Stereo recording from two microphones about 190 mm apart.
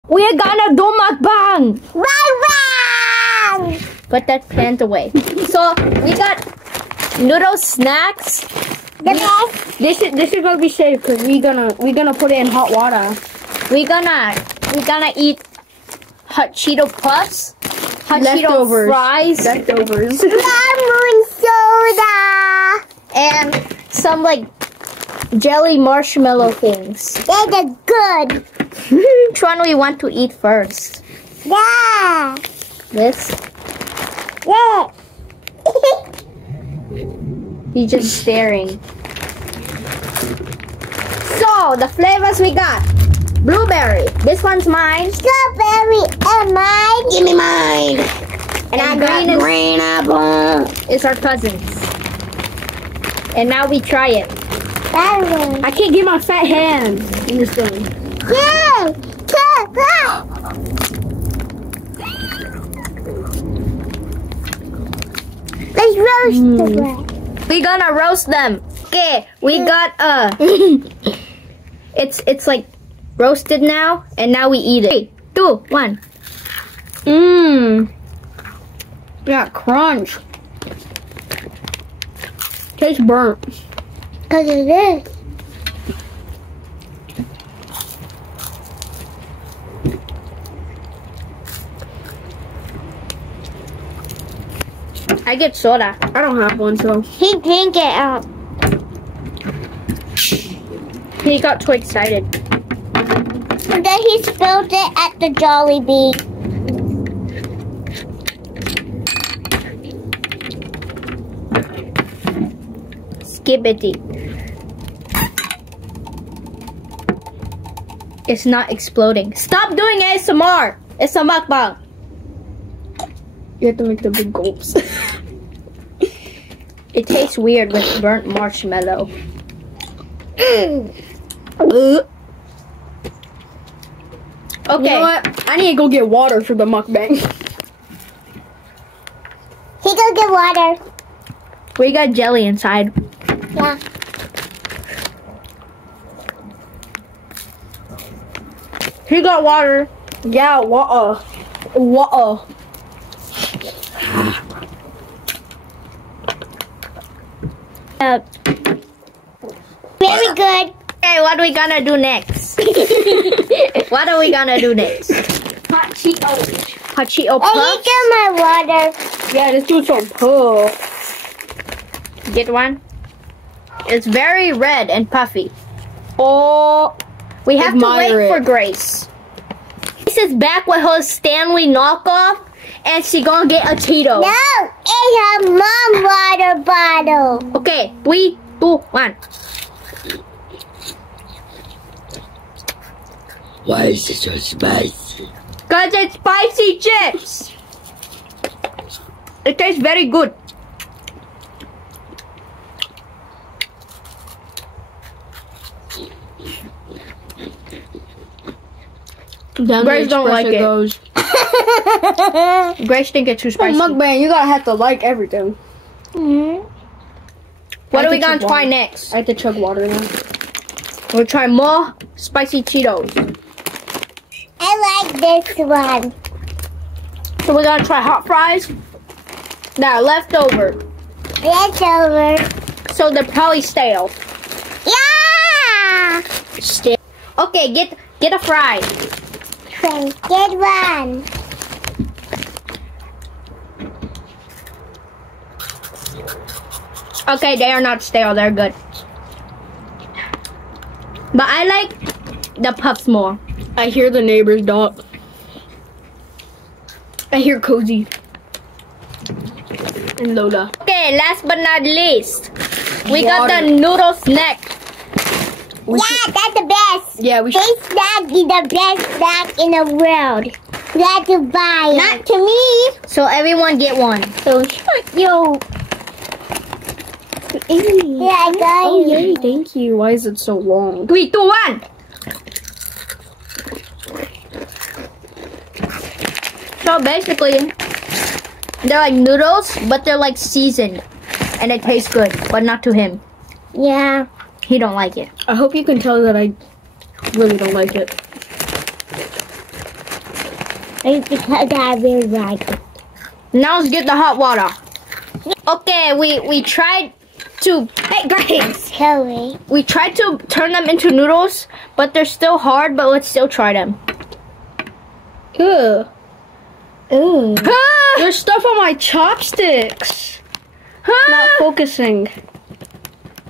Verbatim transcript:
We're gonna do mukbang! Put that plant away. So we got noodle snacks. The best. This is this is gonna be safe because we gonna we gonna put it in hot water. We gonna we gonna eat hot Cheeto puffs, hot Leftovers. Cheeto fries, leftovers, lemon soda, and some like jelly marshmallow things. They're good. Which one we want to eat first? Yeah. This. Yeah. He's just staring. So the flavors we got: blueberry. This one's mine. Strawberry and mine. Give me mine. And, and green, and green apple. It's our cousins. And now we try it. I can't get my fat hand in this thing. Yeah. Yeah. Let's roast mm. the bread. We're gonna roast them. Okay, we got uh it's it's like roasted now, and now we eat it. Three, two, one. Mmm. Got crunch. Tastes burnt. Cause it is. I get soda. I don't have one, so. He drank it out. He got too excited. And then he spilled it at the Jollibee. Skibbity. It's not exploding. Stop doing A S M R. It's a mukbang. You have to make the big gulps. It tastes weird with burnt marshmallow. Okay. You know what? I need to go get water for the mukbang. He go get water. We got jelly inside. Yeah. He got water. Yeah, water. Water. Uh, Very good. Okay, what are we gonna do next? What are we gonna do next? Hot Cheetos. Hot Cheeto puffs. I need to get my water. Yeah, let's do some puffs. Get one? It's very red and puffy. Oh, we have to wait it. for Grace. Grace is back with her Stanley knockoff, and she gonna get a Cheeto. No, it's her mom water bottle. Okay, three, two, one. Why is it so spicy? Cause it's spicy chips. It tastes very good. Grace don't like it. Goes. Grace think it's too spicy. Oh, mukbang, you gotta have to like everything. Mm-hmm. What are we gonna try next? I have to chug water now. We'll try more spicy Cheetos. I like this one. So we're gonna try hot fries. Now leftover. Leftover. So they're probably stale. Yeah. Stale. Okay, get get a fry. Get one. Okay, they are not stale. They're good. But I like the puffs more. I hear the neighbor's dog. I hear Cozy and Lola. Okay, last but not least, we Water. got the noodle snack. We yeah, should, that's the best. Yeah, we should. This snack is the best snack in the world. You have to buy it. Not to me. So everyone get one. So shut yo. Yeah, I got oh, you. Yay, thank you. Why is it so long? Three, two, one. So basically, they're like noodles, but they're like seasoned, and it tastes good, but not to him. Yeah, he don't like it. I hope you can tell that I really don't like it. It's because I really like it. Now let's get the hot water. Okay, we we tried to. Hey, Grace. Hurry. We tried to turn them into noodles, but they're still hard. But let's still try them. Ugh. Ooh. Ah! There's stuff on my chopsticks. Ah! Not focusing.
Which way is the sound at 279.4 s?
30° right (ahead or behind).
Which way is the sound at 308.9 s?
Centre (ahead or behind).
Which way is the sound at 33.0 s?
15° left (ahead or behind).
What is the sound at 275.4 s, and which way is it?
Crumpling, 10° right (ahead or behind).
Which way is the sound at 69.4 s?
10° left (ahead or behind).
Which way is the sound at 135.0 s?
25° right (ahead or behind).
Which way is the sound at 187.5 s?
15° left (ahead or behind).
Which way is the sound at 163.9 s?
20° left (ahead or behind).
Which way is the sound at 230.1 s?
15° left (ahead or behind).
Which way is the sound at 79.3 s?
30° right (ahead or behind).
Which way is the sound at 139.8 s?
10° right (ahead or behind).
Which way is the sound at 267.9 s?
5° right (ahead or behind).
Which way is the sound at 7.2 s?
15° left (ahead or behind).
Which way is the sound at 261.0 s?
10° left (ahead or behind).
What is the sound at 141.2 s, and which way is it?
Speech, 10° left (ahead or behind).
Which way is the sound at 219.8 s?
50° right (ahead or behind).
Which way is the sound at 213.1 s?
10° left (ahead or behind).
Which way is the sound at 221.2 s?
15° left (ahead or behind).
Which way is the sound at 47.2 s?
15° right (ahead or behind).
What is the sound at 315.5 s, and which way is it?
Speech, 30° right (ahead or behind).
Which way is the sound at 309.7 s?
15° left (ahead or behind).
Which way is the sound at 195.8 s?
15° left (ahead or behind).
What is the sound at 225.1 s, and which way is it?
A child's voice, 5° right (ahead or behind).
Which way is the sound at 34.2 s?
Centre (ahead or behind).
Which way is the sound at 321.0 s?
15° left (ahead or behind).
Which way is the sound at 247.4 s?
5° left (ahead or behind).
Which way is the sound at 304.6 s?
5° right (ahead or behind).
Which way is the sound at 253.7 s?
30° right (ahead or behind).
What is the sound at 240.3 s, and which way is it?
A child's voice, centre (ahead or behind).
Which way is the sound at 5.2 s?
30° left (ahead or behind).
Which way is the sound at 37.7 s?
15° left (ahead or behind).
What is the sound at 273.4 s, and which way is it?
A woman's voice, 10° left (ahead or behind).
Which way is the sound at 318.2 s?
30° right (ahead or behind).